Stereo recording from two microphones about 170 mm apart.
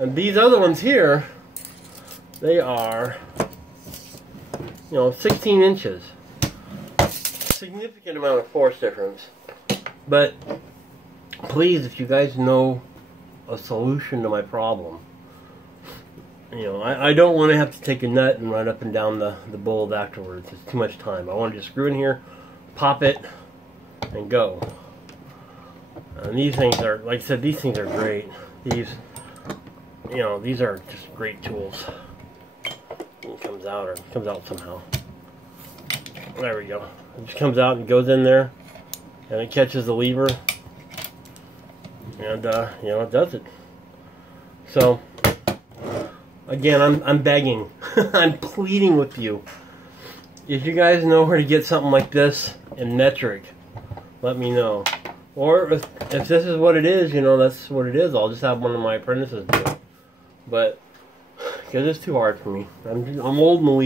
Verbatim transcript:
And these other ones here, they are, you know, sixteen inches. Significant amount of force difference. But please, if you guys know a solution to my problem, you know, I, I don't want to have to take a nut and run up and down the, the bolt afterwards. It's too much time. I want to just screw in here, pop it, and go. And these things are, like I said, these things are great. These, you know, these are just great tools. It comes out, or it comes out somehow. There we go. It just comes out and goes in there, and it catches the lever, and uh, you know, it does it. So again, I'm I'm begging, I'm pleading with you. If you guys know where to get something like this in metric, let me know. Or if, if this is what it is, you know, that's what it is. I'll just have one of my apprentices do it. But because it's too hard for me. I'm I'm old and weak.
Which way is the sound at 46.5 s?
15° right (ahead or behind).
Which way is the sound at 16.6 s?
10° right (ahead or behind).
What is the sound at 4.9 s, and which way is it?
Speech, 10° right (ahead or behind).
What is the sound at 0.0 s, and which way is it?
Speech, 15° right (ahead or behind).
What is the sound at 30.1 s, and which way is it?
Speech, 10° right (ahead or behind).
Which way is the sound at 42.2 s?
10° right (ahead or behind).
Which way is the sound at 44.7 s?
5° right (ahead or behind).